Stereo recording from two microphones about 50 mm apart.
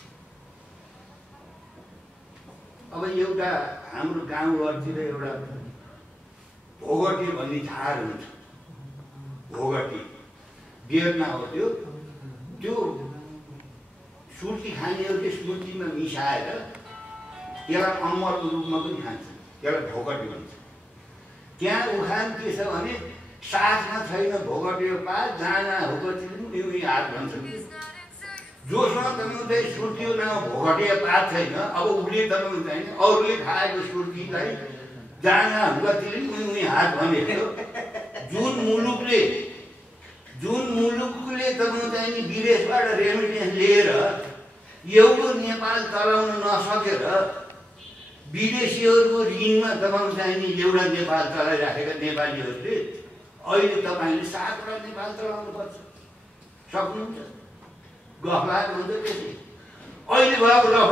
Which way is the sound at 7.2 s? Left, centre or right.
Centre.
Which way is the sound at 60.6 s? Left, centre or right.
Centre.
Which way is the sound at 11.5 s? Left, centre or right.
Centre.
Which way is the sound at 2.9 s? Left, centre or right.
Centre.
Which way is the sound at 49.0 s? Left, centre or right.
Right.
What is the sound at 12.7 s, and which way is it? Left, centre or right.
A man's voice, centre.